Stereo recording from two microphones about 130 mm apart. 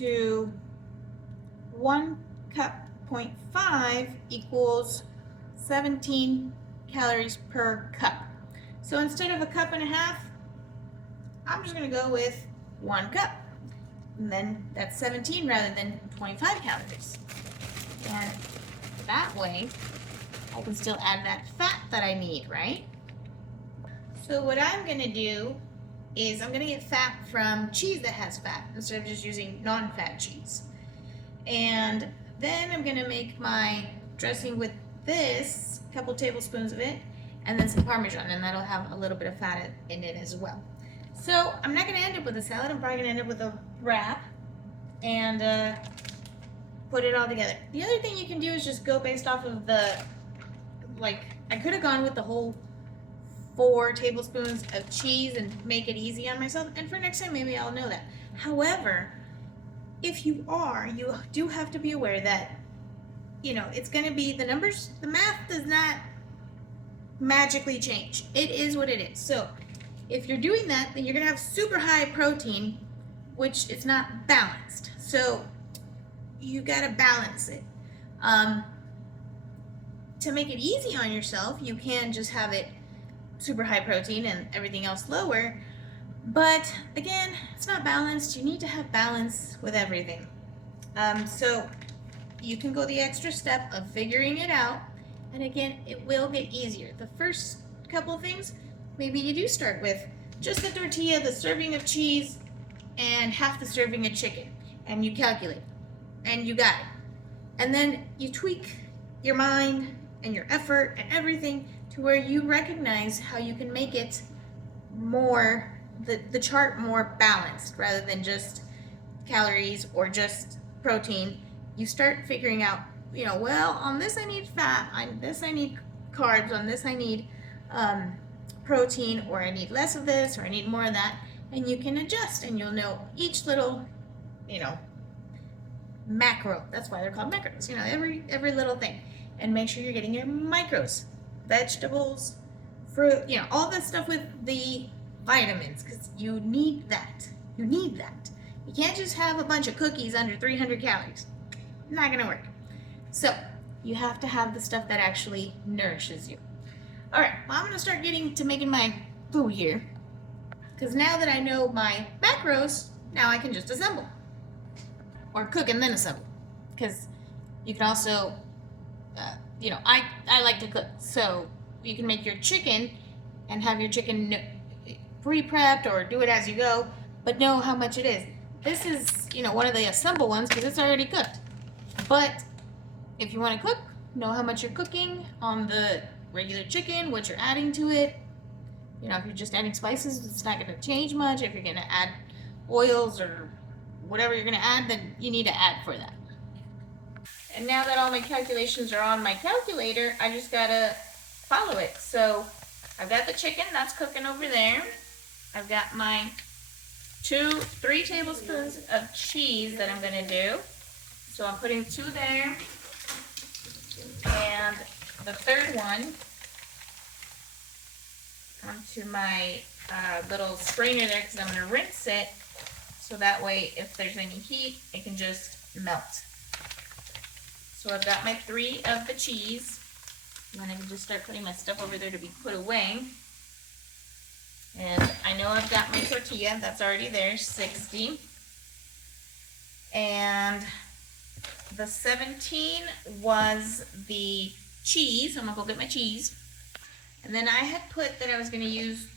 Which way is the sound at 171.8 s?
35° left (ahead or behind).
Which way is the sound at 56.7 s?
35° left (ahead or behind).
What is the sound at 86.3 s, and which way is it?
A woman's voice, 30° left (ahead or behind).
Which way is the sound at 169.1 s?
35° left (ahead or behind).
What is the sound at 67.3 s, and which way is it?
A woman's voice, 25° left (ahead or behind).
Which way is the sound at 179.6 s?
40° left (ahead or behind).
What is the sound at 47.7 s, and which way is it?
A woman's voice, 35° left (ahead or behind).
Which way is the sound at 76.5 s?
30° left (ahead or behind).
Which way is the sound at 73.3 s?
35° left (ahead or behind).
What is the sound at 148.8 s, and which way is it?
A woman's voice, 30° left (ahead or behind).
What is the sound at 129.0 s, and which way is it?
A woman's voice, 30° left (ahead or behind).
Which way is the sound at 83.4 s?
30° left (ahead or behind).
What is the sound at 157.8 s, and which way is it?
A woman's voice, 35° left (ahead or behind).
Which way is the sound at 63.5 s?
25° left (ahead or behind).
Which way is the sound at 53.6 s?
30° left (ahead or behind).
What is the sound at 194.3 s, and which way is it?
Speech, 35° left (ahead or behind).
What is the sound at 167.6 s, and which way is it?
A woman's voice, 35° left (ahead or behind).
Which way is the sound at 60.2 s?
25° left (ahead or behind).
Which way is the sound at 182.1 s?
35° left (ahead or behind).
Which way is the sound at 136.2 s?
30° left (ahead or behind).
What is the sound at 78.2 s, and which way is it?
A woman's voice, 35° left (ahead or behind).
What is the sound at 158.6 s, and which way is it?
A woman's voice, 45° left (ahead or behind).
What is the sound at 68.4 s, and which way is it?
A woman's voice, 35° left (ahead or behind).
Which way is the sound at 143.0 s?
30° left (ahead or behind).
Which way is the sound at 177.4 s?
35° left (ahead or behind).